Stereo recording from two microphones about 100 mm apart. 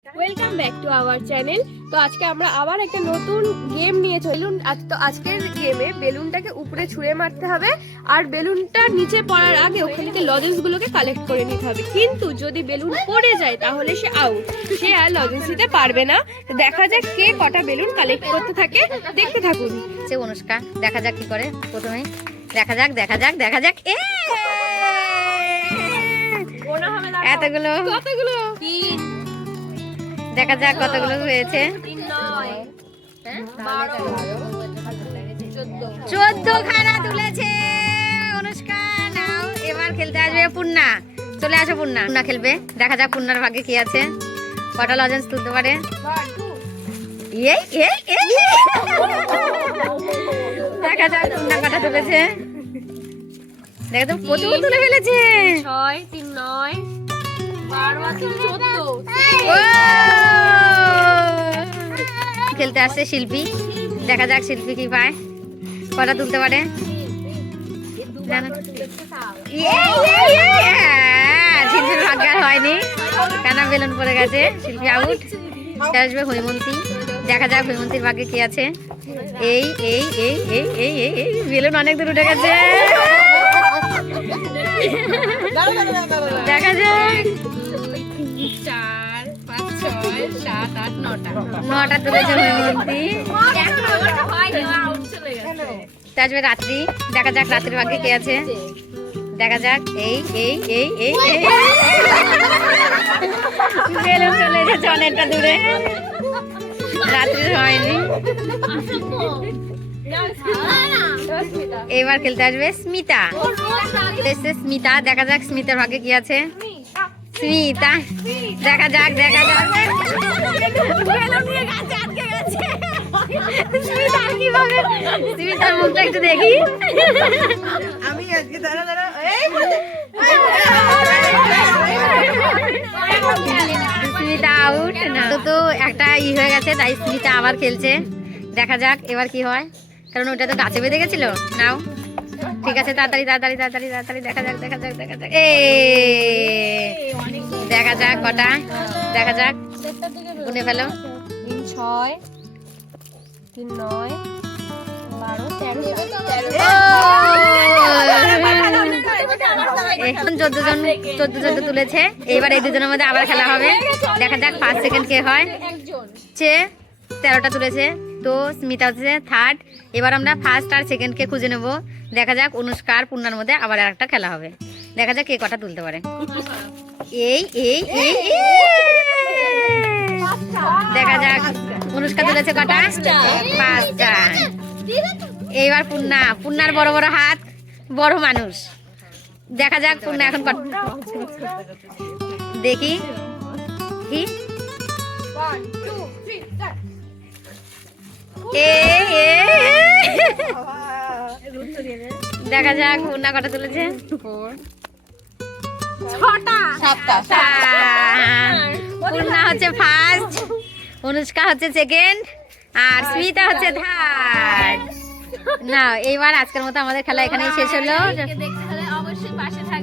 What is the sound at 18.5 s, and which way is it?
Speech, 90° right.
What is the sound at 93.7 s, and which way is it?
Music, 5° right (ahead or behind).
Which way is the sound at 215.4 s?
15° left (ahead or behind).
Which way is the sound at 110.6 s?
20° right (ahead or behind).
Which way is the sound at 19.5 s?
Centre (ahead or behind).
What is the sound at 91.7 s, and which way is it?
Speech, 5° right (ahead or behind).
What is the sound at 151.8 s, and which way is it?
Speech, 40° right (ahead or behind).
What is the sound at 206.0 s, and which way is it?
Speech, 20° left (ahead or behind).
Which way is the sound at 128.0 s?
20° right (ahead or behind).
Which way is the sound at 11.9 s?
80° right.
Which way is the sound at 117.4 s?
5° right (ahead or behind).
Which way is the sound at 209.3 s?
5° left (ahead or behind).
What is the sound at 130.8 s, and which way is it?
Music, centre (ahead or behind).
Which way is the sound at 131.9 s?
5° right (ahead or behind).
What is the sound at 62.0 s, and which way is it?
Speech, 5° right (ahead or behind).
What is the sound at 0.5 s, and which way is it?
A child's voice, 90° right.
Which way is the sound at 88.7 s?
10° right (ahead or behind).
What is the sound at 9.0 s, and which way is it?
A woman's voice, 70° right (ahead or behind).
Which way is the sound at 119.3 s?
15° left (ahead or behind).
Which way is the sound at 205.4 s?
Centre (ahead or behind).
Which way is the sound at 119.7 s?
Centre (ahead or behind).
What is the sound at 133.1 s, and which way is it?
Music, centre (ahead or behind).